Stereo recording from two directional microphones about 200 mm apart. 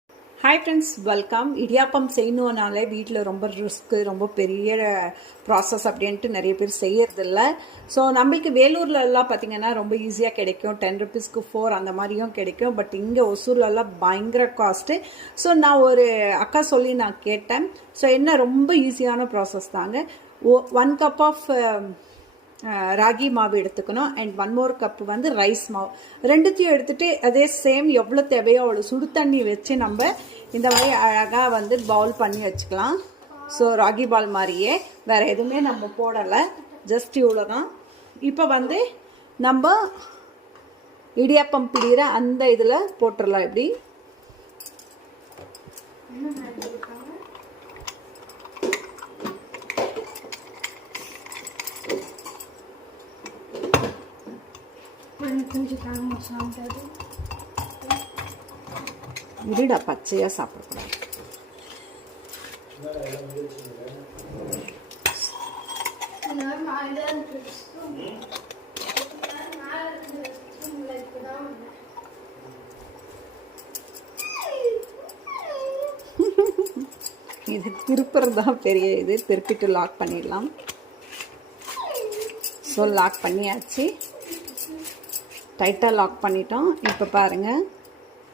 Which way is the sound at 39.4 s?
20° right (ahead or behind).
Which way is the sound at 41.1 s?
20° right (ahead or behind).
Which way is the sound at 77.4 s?
20° right (ahead or behind).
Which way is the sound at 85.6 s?
20° right (ahead or behind).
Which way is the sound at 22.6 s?
30° right (ahead or behind).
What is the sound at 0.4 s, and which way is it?
Speech, 30° right (ahead or behind).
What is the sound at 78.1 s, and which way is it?
Speech, 25° right (ahead or behind).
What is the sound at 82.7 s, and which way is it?
Speech, 20° right (ahead or behind).